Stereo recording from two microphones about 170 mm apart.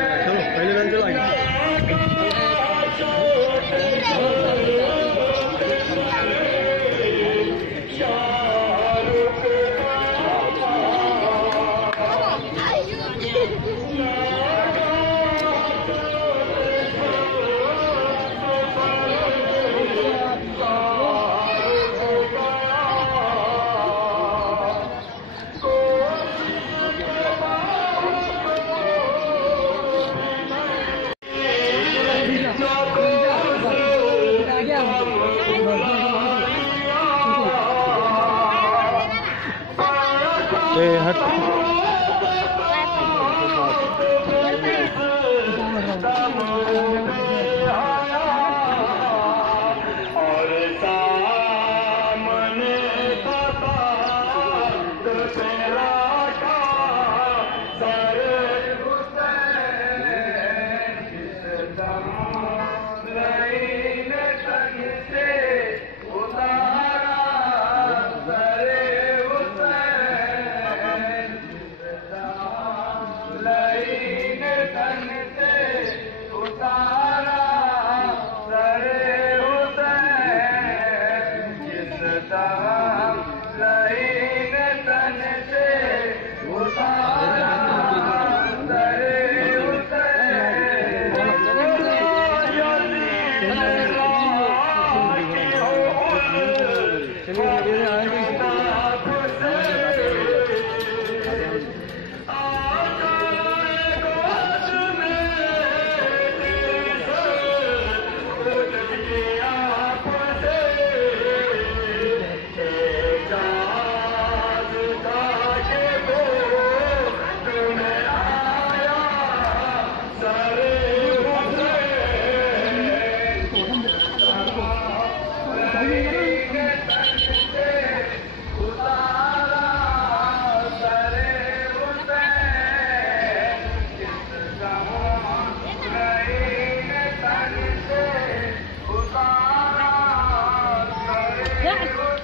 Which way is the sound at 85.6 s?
60° left (ahead or behind).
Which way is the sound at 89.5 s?
60° left (ahead or behind).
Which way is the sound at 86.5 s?
70° left (ahead or behind).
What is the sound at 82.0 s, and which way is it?
Mantra, 55° left (ahead or behind).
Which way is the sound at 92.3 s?
50° left (ahead or behind).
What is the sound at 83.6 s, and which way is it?
Chant, 65° left (ahead or behind).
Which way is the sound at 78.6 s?
55° left (ahead or behind).